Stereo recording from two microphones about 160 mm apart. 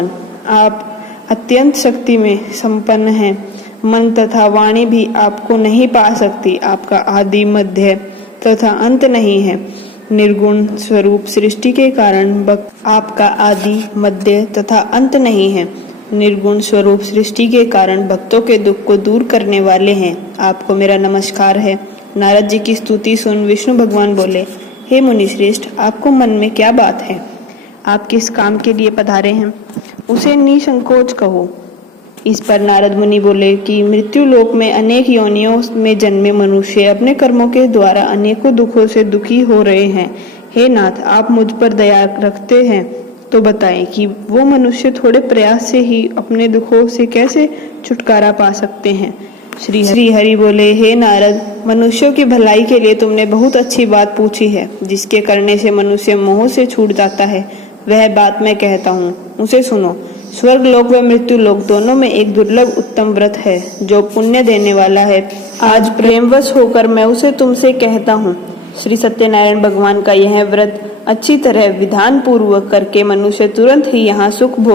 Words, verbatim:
आप अत्यंत शक्ति में संपन्न हैं। मन तथा वाणी भी आपको नहीं पा सकती। आपका आदि, मध्य तथा अंत नहीं है। निर्गुण स्वरूप सृष्टि के कारण आपका आदि, मध्य तथा अंत नहीं है। निर्गुण स्वरूप सृष्टि के कारण भक्तों के दुख को दूर करने वाले हैं। आपको मेरा नमस्कार है। नारद जी की स्तुति सुन विष्णु भगवान बोले, हे मुनिश्रेष्ठ, आपको मन में क्या बात है? आप किस काम के लिए पधारे हैं? उसे निसंकोच कहो। इस पर नारद मुनि बोले कि मृत्यु लोक में अनेक योनियों में जन्मे मनुष्य अपने कर्मों के द्वारा अनेकों दुखों से दुखी हो रहे हैं। हे नाथ, आप मुझ पर दया रखते हैं तो बताएं कि वो मनुष्य थोड़े प्रयास से ही अपने दुखों से कैसे छुटकारा पा सकते हैं। श्री श्री हरि बोले, हे नारद, मनुष्यों की भलाई के लिए तुमने बहुत अच्छी बात पूछी है। जिसके करने से मनुष्य मोह से छूट जाता है, वह बात मैं कहता हूँ, उसे सुनो। स्वर्ग लोक व मृत्यु लोक दोनों में एक दुर्लभ उत्तम व्रत है जो पुण्य देने वाला है। आज प्रेमवश होकर मैं उसे तुमसे कहता हूँ। श्री सत्यनारायण भगवान का यह व्रत अच्छी तरह विधान पूर्वक करके मनुष्य तुरंत ही यहाँ सुख भोग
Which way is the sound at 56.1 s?
35° left (ahead or behind).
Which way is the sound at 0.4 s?
55° left (ahead or behind).